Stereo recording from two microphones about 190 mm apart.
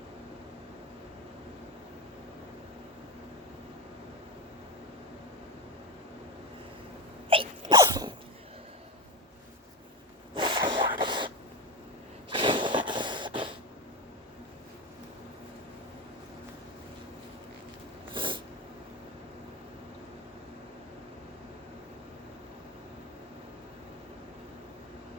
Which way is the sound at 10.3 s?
25° right (ahead or behind).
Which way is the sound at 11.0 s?
25° right (ahead or behind).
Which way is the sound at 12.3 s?
25° right (ahead or behind).